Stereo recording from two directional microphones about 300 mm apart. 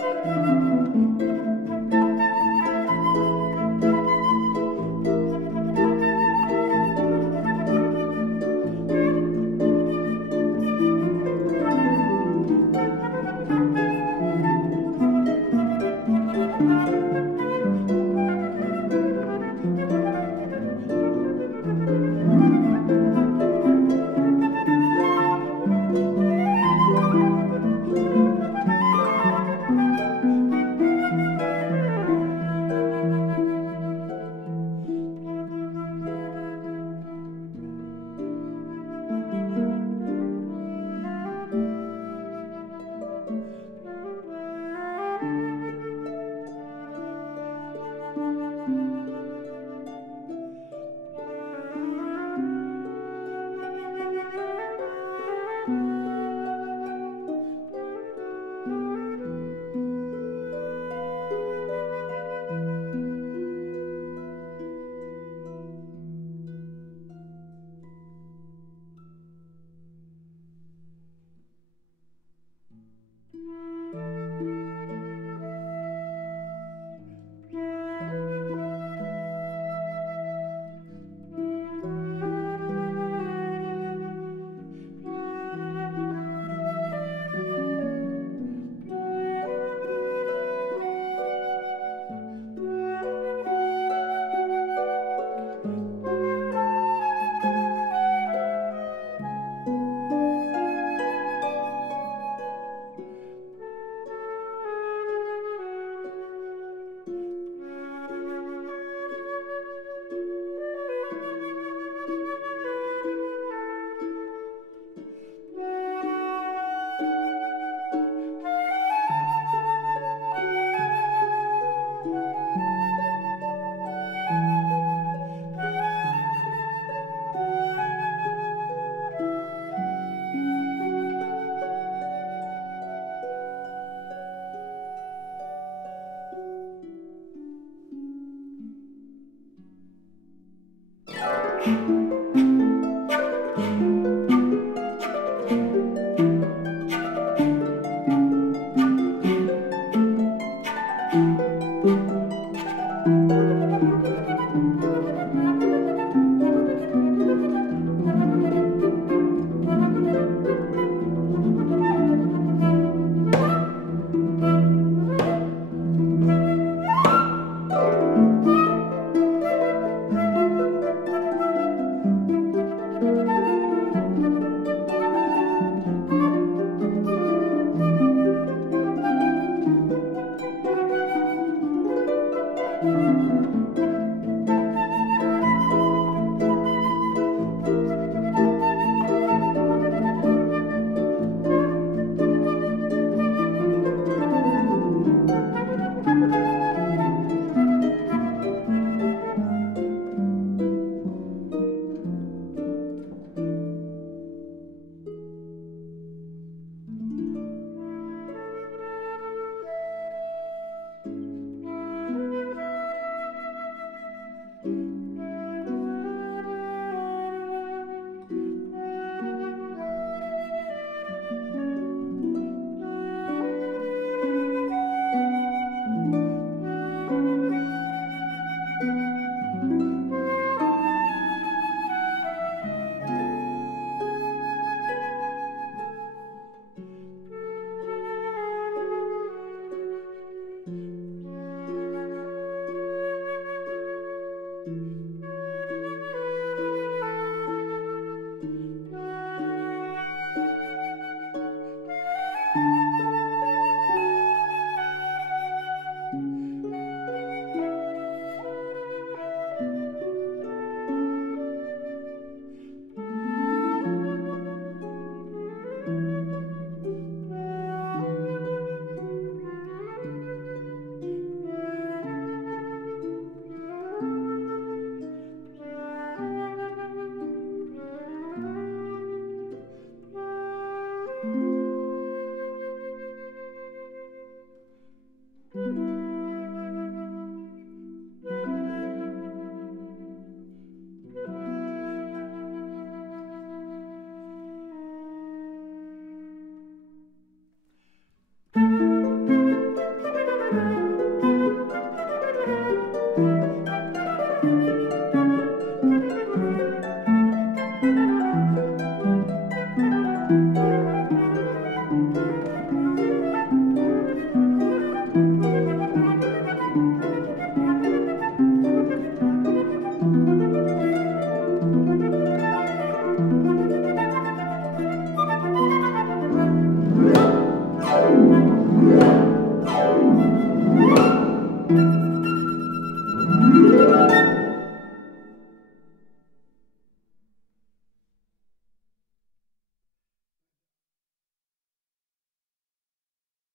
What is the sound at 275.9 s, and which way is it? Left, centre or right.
Music, right.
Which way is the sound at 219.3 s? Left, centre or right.
Centre.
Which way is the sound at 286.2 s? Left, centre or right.
Right.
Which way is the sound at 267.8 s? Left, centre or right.
Centre.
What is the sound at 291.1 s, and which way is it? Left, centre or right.
Music, right.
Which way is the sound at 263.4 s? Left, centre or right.
Centre.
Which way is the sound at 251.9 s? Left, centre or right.
Right.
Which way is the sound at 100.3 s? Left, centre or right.
Right.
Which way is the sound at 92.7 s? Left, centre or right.
Centre.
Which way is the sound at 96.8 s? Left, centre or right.
Centre.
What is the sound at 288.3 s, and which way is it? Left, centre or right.
Music, right.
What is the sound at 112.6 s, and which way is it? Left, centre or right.
Flute, right.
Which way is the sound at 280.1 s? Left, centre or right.
Centre.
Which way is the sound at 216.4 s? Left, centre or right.
Centre.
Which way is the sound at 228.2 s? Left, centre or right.
Right.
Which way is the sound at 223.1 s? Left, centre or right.
Centre.